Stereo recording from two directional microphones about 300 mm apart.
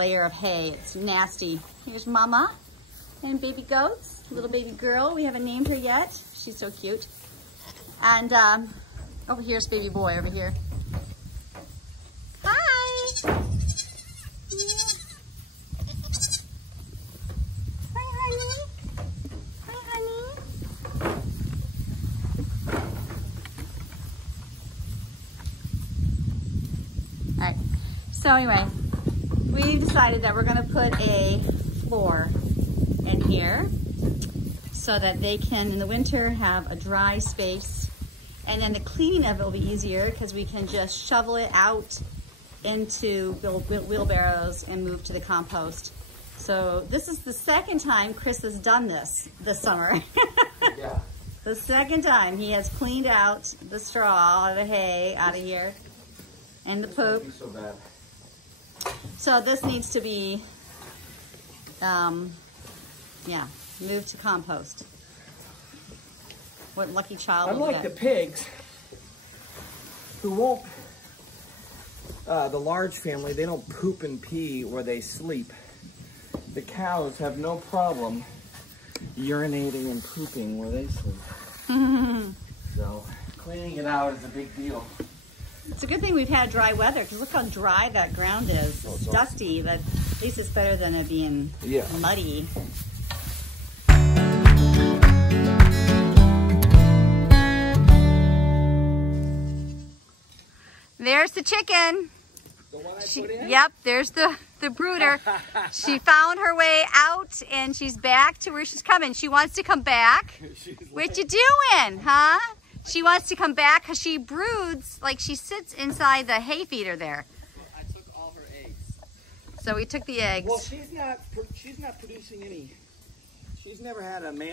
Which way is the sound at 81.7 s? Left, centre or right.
Centre.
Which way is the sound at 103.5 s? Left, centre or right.
Centre.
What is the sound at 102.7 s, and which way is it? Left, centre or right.
Speech, right.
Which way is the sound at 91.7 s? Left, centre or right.
Centre.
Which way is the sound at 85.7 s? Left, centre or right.
Right.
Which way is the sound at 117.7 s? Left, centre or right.
Left.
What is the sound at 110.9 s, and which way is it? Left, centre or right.
Speech, centre.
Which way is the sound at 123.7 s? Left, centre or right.
Centre.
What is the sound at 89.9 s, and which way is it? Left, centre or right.
Snake, centre.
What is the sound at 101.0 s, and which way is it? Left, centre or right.
Speech, centre.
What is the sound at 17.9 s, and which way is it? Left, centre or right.
Goat, centre.